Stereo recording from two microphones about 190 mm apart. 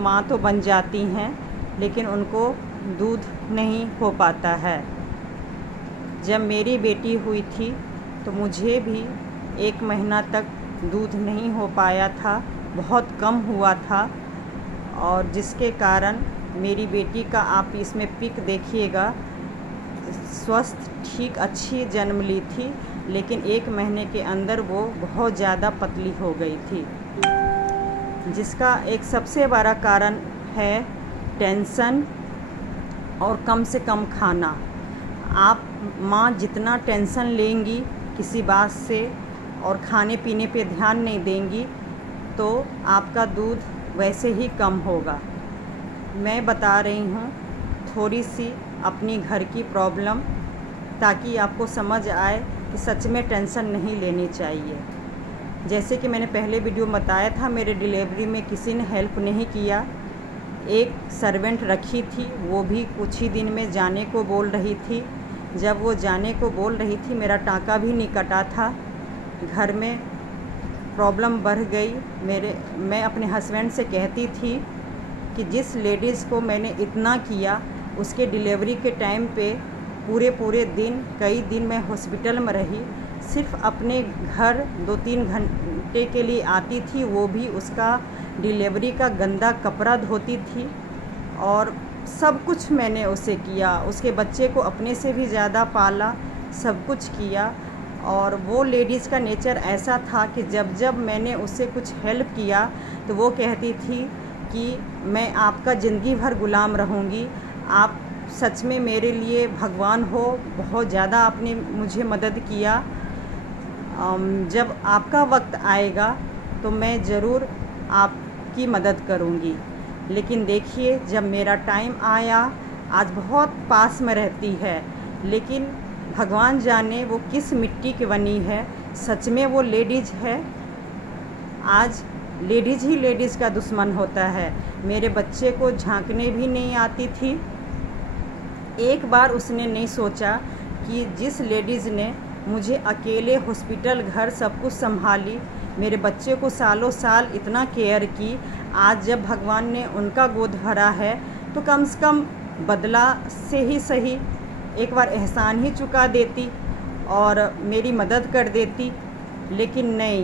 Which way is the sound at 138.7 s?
20° right (ahead or behind).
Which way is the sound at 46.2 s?
25° right (ahead or behind).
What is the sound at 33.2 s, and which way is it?
A woman's voice, 20° right (ahead or behind).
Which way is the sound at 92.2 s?
20° right (ahead or behind).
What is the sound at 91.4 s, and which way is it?
A woman's voice, 20° right (ahead or behind).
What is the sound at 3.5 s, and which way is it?
Speech, 25° right (ahead or behind).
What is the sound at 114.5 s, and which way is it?
A woman's voice, 25° right (ahead or behind).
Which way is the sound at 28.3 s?
20° right (ahead or behind).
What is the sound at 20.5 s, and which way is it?
Speech, 25° right (ahead or behind).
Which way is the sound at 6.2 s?
25° right (ahead or behind).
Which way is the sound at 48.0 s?
25° right (ahead or behind).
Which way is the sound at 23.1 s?
25° right (ahead or behind).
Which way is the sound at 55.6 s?
20° right (ahead or behind).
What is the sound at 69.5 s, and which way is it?
A woman's voice, 20° right (ahead or behind).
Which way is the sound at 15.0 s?
20° right (ahead or behind).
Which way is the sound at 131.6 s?
25° right (ahead or behind).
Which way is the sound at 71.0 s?
20° right (ahead or behind).